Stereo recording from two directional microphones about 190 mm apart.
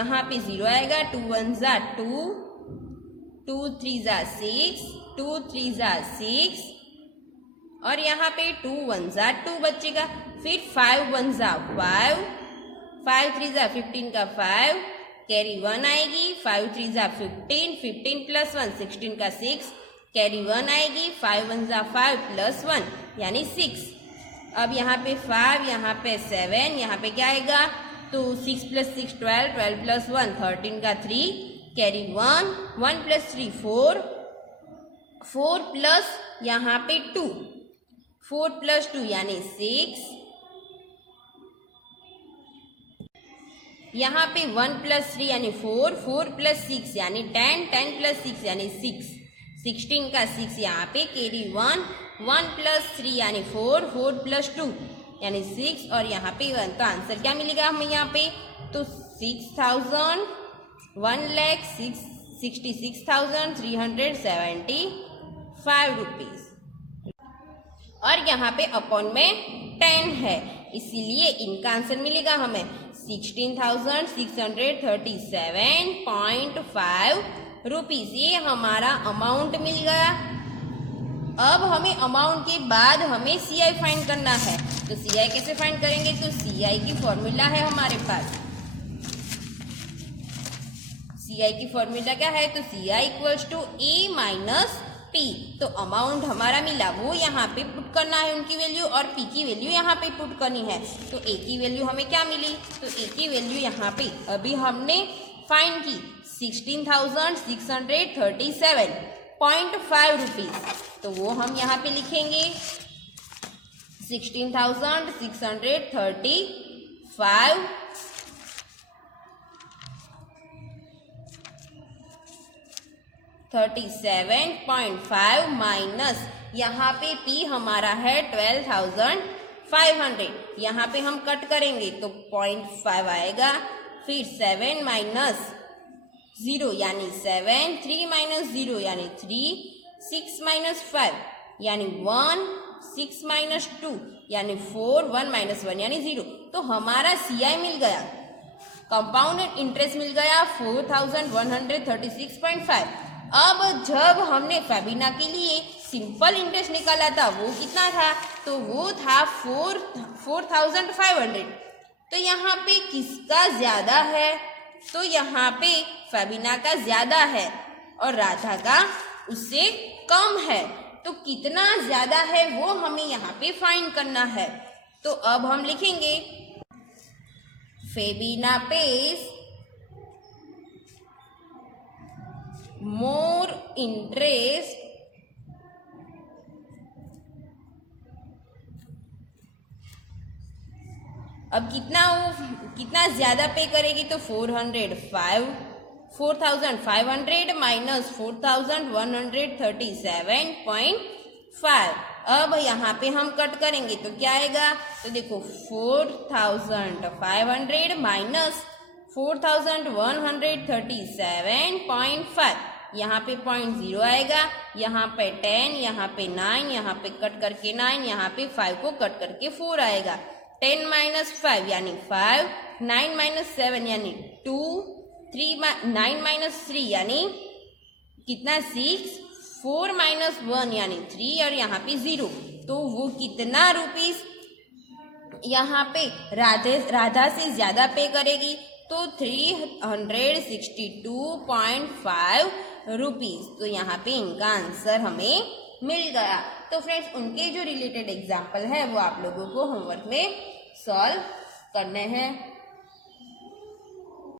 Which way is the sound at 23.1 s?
35° left (ahead or behind).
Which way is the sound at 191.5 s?
35° left (ahead or behind).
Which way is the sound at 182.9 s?
30° left (ahead or behind).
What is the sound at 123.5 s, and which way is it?
A woman's voice, 35° left (ahead or behind).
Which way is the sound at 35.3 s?
35° left (ahead or behind).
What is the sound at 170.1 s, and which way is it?
A woman's voice, 30° left (ahead or behind).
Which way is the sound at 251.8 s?
40° left (ahead or behind).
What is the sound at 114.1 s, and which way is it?
A woman's voice, 35° left (ahead or behind).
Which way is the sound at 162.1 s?
30° left (ahead or behind).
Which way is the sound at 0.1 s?
35° left (ahead or behind).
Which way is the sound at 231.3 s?
30° left (ahead or behind).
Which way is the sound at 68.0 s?
35° left (ahead or behind).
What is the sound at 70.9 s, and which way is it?
A woman's voice, 35° left (ahead or behind).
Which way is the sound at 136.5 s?
40° left (ahead or behind).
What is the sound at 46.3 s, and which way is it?
A woman's voice, 35° left (ahead or behind).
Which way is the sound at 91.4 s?
35° left (ahead or behind).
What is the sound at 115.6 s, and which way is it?
A woman's voice, 35° left (ahead or behind).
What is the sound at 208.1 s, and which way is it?
Music, 35° left (ahead or behind).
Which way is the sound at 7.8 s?
35° left (ahead or behind).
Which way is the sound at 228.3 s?
35° left (ahead or behind).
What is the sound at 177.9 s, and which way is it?
A woman's voice, 35° left (ahead or behind).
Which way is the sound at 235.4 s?
35° left (ahead or behind).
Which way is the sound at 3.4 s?
35° left (ahead or behind).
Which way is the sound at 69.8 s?
35° left (ahead or behind).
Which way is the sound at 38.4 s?
35° left (ahead or behind).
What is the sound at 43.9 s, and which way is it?
A woman's voice, 35° left (ahead or behind).